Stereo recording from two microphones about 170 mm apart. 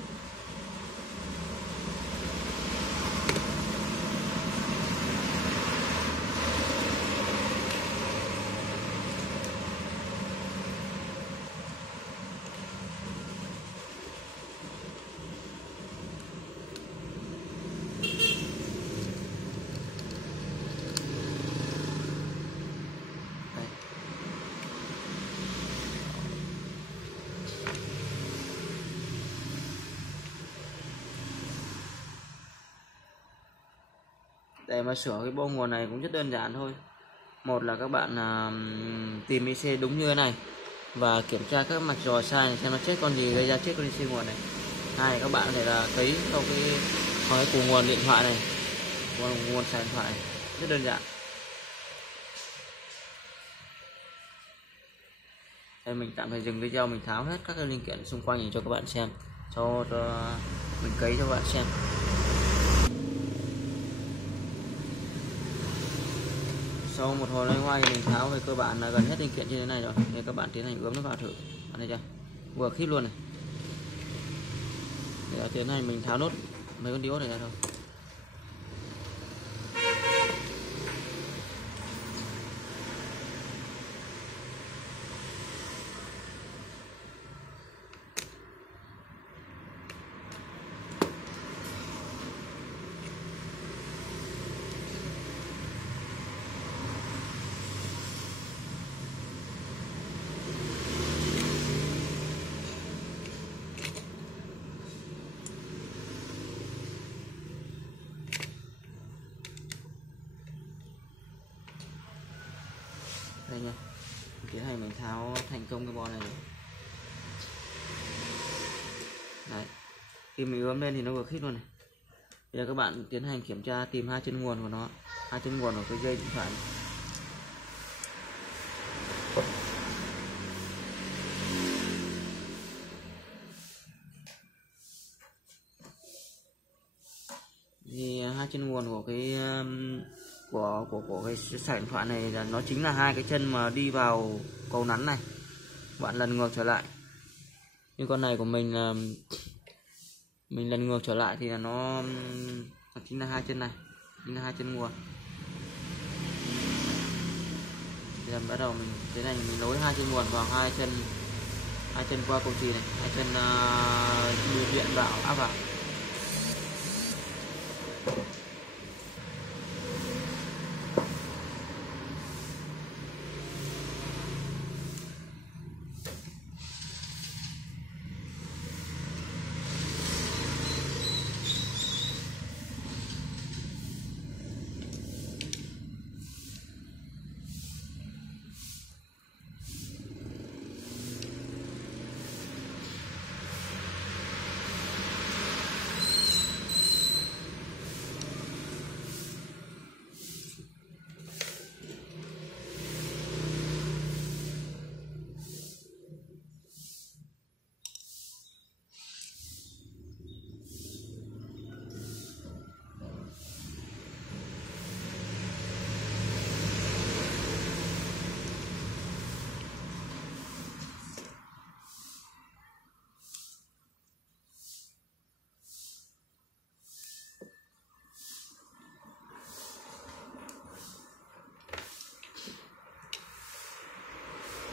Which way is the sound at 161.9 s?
20° left (ahead or behind).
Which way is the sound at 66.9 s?
20° left (ahead or behind).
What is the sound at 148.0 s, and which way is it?
Speech, 25° left (ahead or behind).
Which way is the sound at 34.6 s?
20° left (ahead or behind).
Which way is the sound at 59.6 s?
10° left (ahead or behind).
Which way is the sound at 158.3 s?
20° left (ahead or behind).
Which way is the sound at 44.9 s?
20° left (ahead or behind).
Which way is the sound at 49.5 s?
15° left (ahead or behind).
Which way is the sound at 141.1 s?
15° left (ahead or behind).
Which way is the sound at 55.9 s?
15° left (ahead or behind).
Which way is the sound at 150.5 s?
35° left (ahead or behind).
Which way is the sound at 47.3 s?
30° left (ahead or behind).